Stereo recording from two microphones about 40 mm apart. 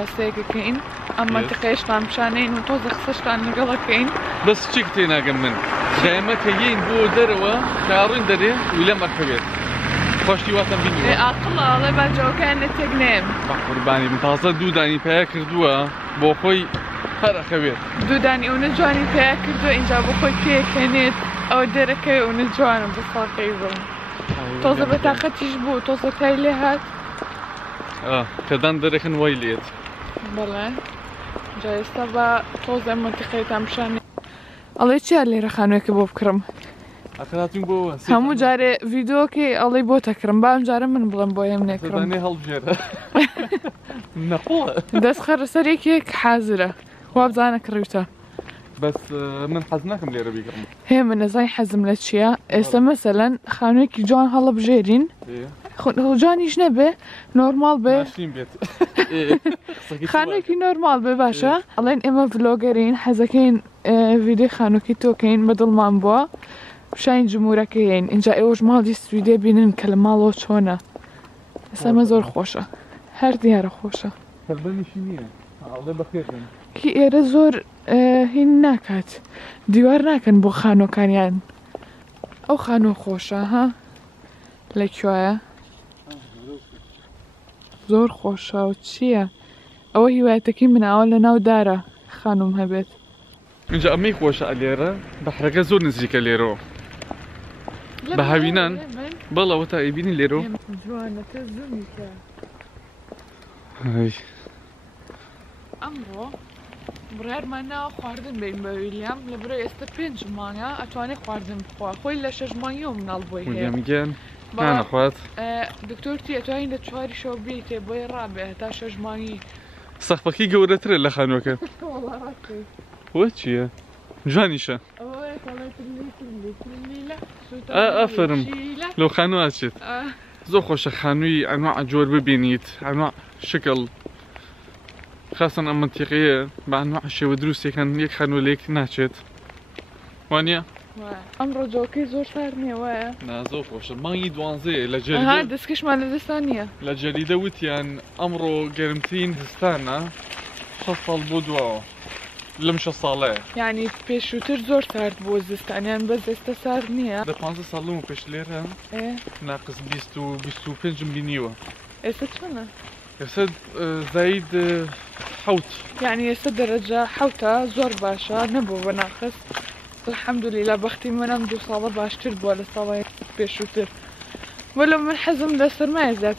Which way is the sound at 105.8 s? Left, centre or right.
Centre.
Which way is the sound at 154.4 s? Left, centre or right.
Centre.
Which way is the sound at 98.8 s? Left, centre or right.
Left.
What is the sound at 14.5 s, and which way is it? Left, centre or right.
Speech, centre.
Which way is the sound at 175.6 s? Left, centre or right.
Centre.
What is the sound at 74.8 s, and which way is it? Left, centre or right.
Speech, right.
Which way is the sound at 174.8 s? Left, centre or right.
Centre.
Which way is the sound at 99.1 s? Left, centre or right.
Centre.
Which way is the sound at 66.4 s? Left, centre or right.
Left.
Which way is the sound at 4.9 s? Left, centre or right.
Centre.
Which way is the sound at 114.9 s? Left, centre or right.
Centre.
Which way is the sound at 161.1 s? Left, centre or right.
Centre.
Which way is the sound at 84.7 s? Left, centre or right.
Centre.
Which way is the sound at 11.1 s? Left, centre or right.
Centre.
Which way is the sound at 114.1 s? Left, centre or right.
Centre.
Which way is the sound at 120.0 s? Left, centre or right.
Right.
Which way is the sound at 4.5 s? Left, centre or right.
Left.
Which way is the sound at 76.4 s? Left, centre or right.
Centre.